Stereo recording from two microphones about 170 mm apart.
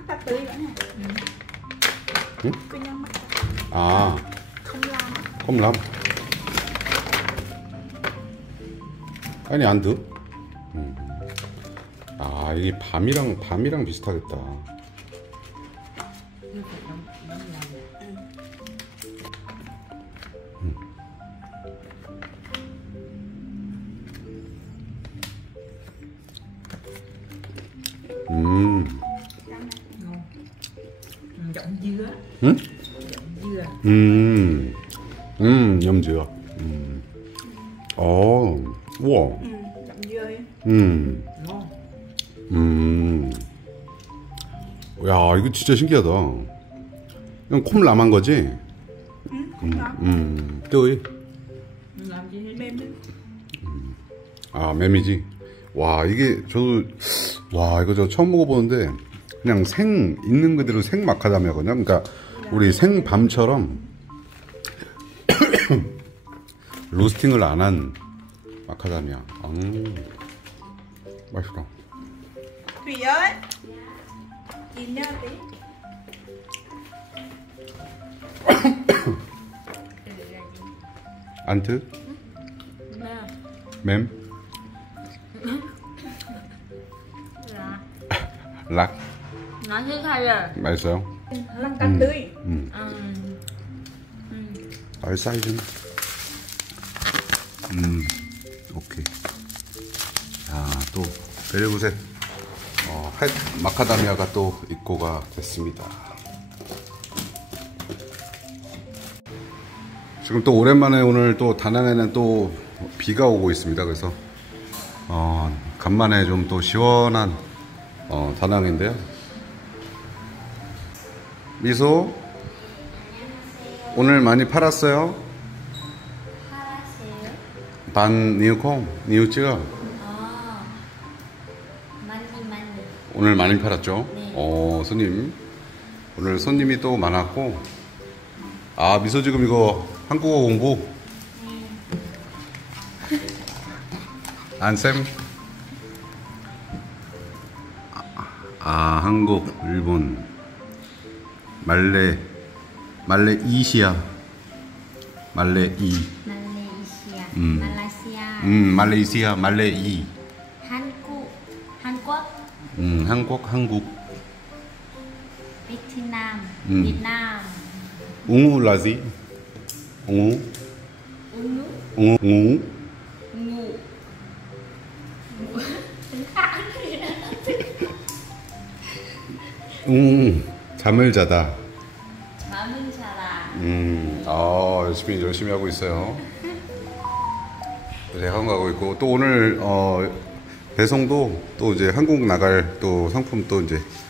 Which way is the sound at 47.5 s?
50° right (ahead or behind).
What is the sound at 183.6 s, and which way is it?
Mantra, 15° right (ahead or behind).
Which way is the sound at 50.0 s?
50° right (ahead or behind).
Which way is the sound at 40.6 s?
55° right (ahead or behind).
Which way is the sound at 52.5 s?
50° right (ahead or behind).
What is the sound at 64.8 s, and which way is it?
Cough, 60° right (ahead or behind).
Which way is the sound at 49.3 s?
55° right (ahead or behind).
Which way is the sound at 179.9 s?
85° right.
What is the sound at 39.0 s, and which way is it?
Music, 70° right (ahead or behind).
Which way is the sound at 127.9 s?
20° right (ahead or behind).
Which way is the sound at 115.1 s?
10° right (ahead or behind).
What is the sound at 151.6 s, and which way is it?
Speech, 15° right (ahead or behind).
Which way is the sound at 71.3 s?
30° right (ahead or behind).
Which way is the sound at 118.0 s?
30° right (ahead or behind).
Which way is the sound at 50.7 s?
35° right (ahead or behind).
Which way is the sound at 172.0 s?
45° right (ahead or behind).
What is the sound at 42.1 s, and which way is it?
Music, 35° right (ahead or behind).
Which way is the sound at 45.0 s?
40° right (ahead or behind).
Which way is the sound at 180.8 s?
70° right (ahead or behind).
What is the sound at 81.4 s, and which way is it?
Speech, 10° right (ahead or behind).